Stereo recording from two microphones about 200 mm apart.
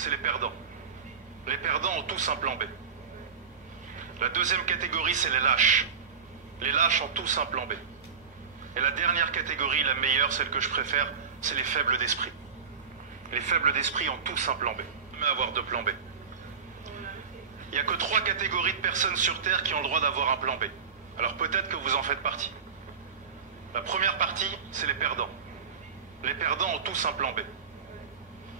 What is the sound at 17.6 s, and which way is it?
Speech, 40° right (ahead or behind).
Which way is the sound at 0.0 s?
40° right (ahead or behind).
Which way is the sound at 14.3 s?
40° right (ahead or behind).